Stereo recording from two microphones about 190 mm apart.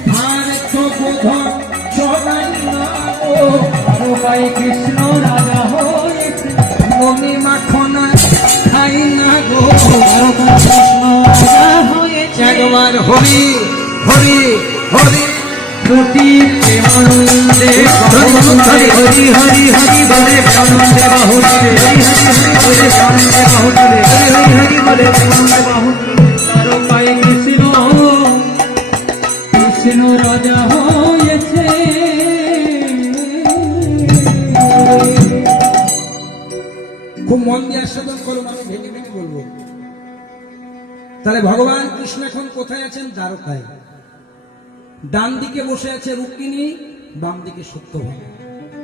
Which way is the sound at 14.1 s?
15° left (ahead or behind).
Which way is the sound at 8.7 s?
50° left (ahead or behind).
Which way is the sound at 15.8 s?
Centre (ahead or behind).